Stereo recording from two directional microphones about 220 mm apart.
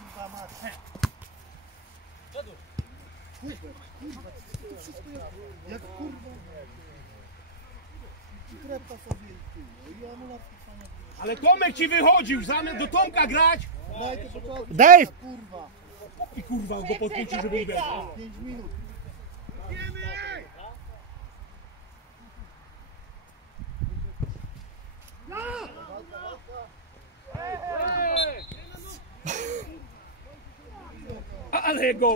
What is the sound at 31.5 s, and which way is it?
A man's voice, 40° left (ahead or behind).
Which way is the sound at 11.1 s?
50° left (ahead or behind).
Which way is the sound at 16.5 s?
50° left (ahead or behind).